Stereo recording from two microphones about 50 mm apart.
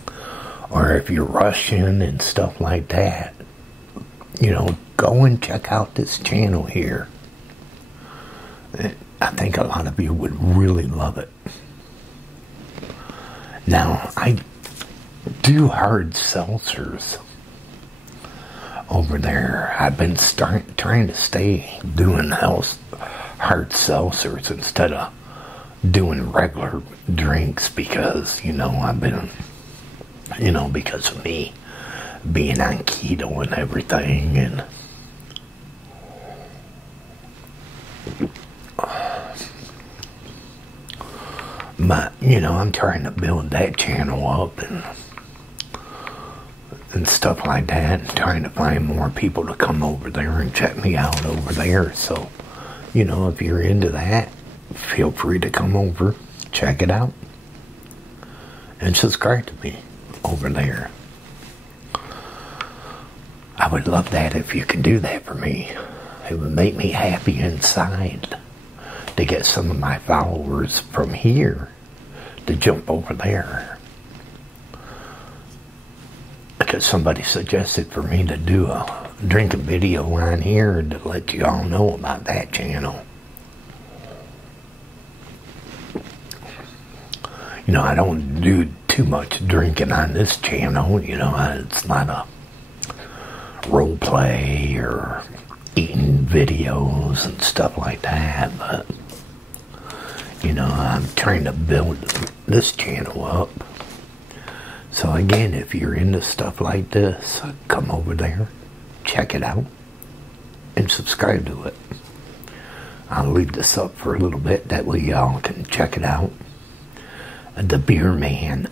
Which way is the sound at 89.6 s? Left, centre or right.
Left.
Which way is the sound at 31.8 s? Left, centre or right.
Left.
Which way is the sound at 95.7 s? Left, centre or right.
Left.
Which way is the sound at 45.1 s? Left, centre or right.
Left.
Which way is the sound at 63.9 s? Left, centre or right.
Left.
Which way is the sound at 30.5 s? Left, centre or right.
Right.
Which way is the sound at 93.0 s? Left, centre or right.
Left.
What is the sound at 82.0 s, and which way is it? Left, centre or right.
Speech, left.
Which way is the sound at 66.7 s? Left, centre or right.
Left.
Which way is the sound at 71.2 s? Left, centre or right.
Left.